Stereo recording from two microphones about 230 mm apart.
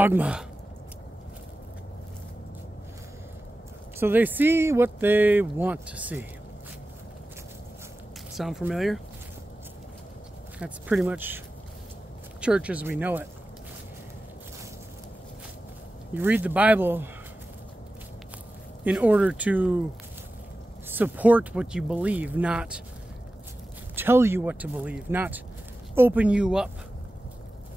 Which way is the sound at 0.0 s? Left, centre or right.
Centre.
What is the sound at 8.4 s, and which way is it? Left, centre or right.
Speech, centre.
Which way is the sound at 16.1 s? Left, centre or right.
Centre.